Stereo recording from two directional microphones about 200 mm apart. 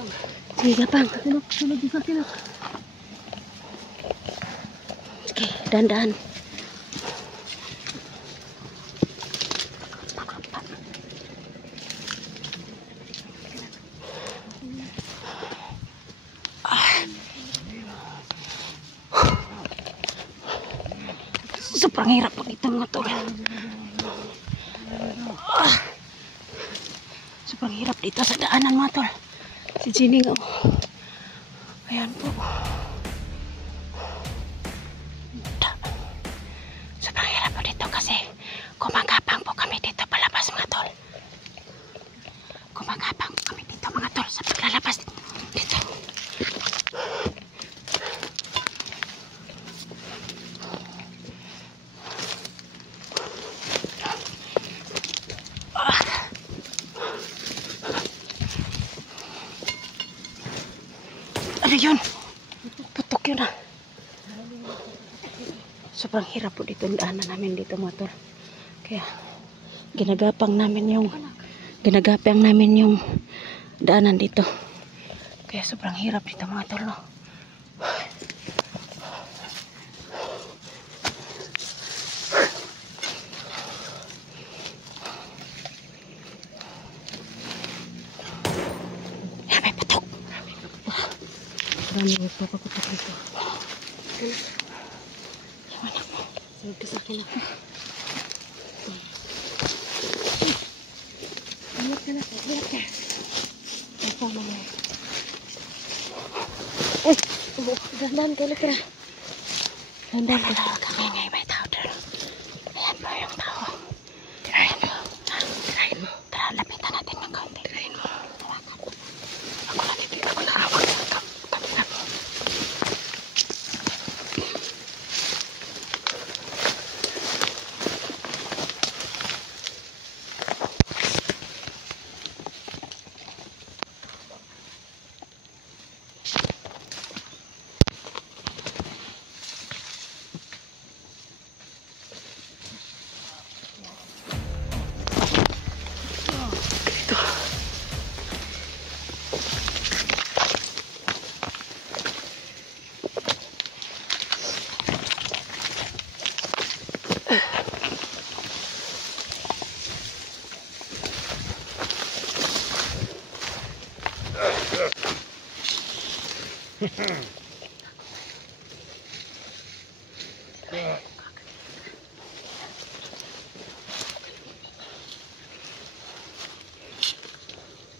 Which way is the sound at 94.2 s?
55° left (ahead or behind).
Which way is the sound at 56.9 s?
5° left (ahead or behind).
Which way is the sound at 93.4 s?
30° left (ahead or behind).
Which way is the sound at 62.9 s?
5° left (ahead or behind).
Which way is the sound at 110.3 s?
10° left (ahead or behind).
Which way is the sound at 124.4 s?
30° right (ahead or behind).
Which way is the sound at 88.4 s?
Centre (ahead or behind).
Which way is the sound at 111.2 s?
55° left (ahead or behind).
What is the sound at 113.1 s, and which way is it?
Whispering, 5° left (ahead or behind).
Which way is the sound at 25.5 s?
15° right (ahead or behind).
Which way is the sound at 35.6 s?
20° left (ahead or behind).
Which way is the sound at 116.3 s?
10° left (ahead or behind).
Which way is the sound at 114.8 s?
50° right (ahead or behind).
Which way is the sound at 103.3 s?
35° left (ahead or behind).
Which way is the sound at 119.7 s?
20° right (ahead or behind).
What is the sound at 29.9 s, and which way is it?
Speech, 60° left (ahead or behind).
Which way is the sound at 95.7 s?
50° left (ahead or behind).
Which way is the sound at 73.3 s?
60° right (ahead or behind).